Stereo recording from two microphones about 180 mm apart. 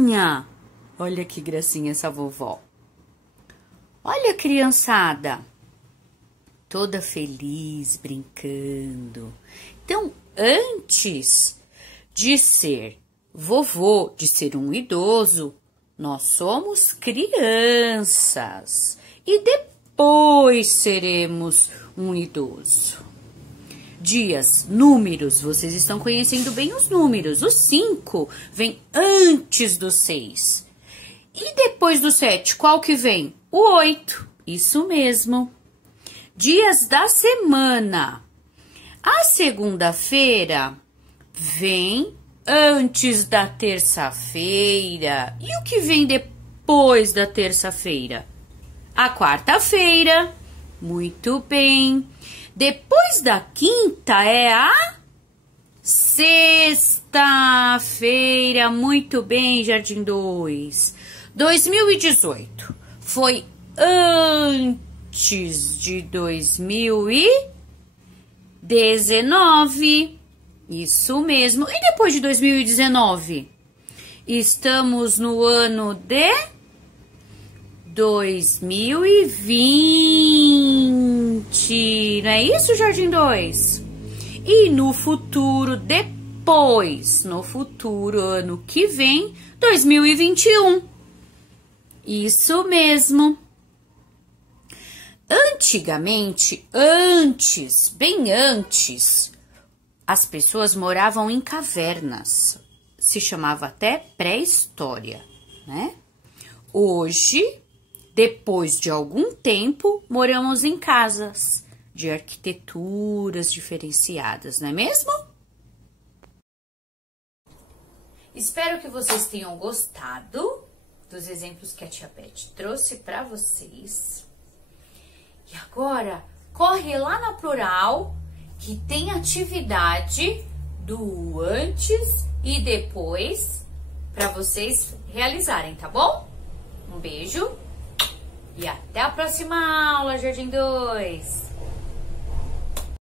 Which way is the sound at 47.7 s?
10° right (ahead or behind).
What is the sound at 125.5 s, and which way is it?
A woman's voice, centre (ahead or behind).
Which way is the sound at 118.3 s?
Centre (ahead or behind).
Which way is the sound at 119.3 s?
Centre (ahead or behind).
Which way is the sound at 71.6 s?
10° right (ahead or behind).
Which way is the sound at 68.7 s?
10° right (ahead or behind).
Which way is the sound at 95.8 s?
20° right (ahead or behind).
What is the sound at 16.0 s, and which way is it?
A woman's voice, 10° right (ahead or behind).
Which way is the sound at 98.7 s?
15° right (ahead or behind).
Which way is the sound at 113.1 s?
10° right (ahead or behind).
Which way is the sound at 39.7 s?
10° right (ahead or behind).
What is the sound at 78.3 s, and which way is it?
Speech, 35° right (ahead or behind).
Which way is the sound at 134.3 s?
Centre (ahead or behind).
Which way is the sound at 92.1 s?
15° right (ahead or behind).